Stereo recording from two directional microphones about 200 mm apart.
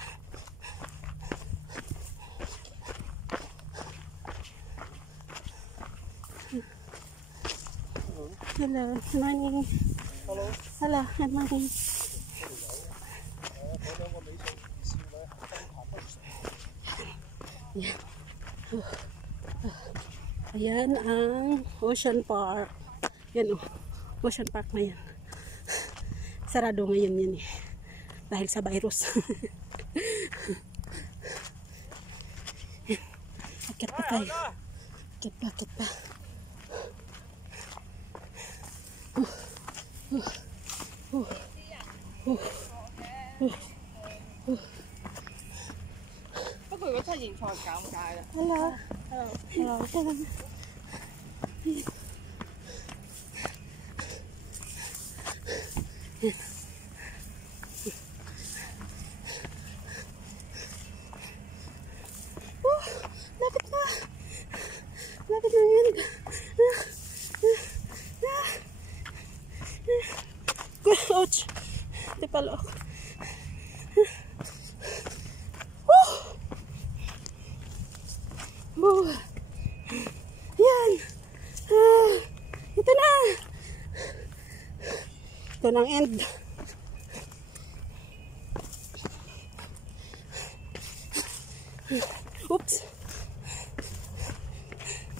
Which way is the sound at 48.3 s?
20° right (ahead or behind).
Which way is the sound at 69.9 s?
10° right (ahead or behind).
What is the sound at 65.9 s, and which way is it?
Whimper, 20° right (ahead or behind).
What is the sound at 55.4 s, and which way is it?
Dog, 20° right (ahead or behind).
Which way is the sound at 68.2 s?
15° right (ahead or behind).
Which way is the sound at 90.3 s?
15° right (ahead or behind).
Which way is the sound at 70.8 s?
5° right (ahead or behind).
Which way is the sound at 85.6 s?
15° right (ahead or behind).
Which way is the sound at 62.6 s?
15° right (ahead or behind).